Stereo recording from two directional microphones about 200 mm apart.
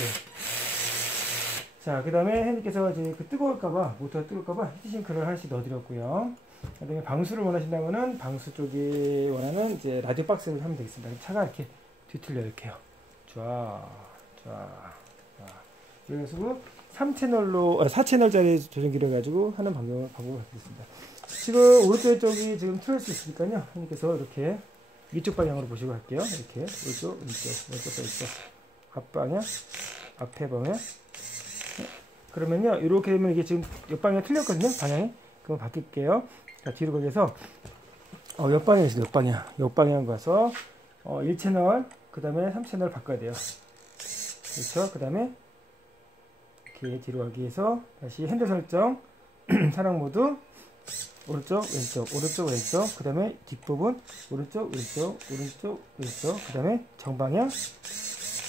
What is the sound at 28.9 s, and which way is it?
Speech, 15° right (ahead or behind).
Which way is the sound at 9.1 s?
25° right (ahead or behind).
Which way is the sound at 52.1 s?
10° left (ahead or behind).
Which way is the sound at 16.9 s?
5° right (ahead or behind).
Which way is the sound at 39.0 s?
20° right (ahead or behind).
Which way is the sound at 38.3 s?
20° right (ahead or behind).